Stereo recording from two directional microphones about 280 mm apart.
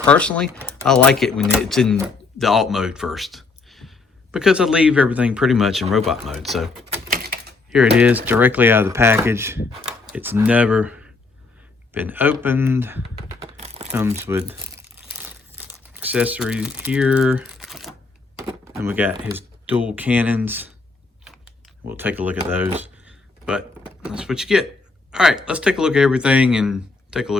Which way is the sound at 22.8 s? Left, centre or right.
Centre.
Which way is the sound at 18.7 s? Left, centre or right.
Centre.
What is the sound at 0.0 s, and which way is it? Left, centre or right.
Speech, centre.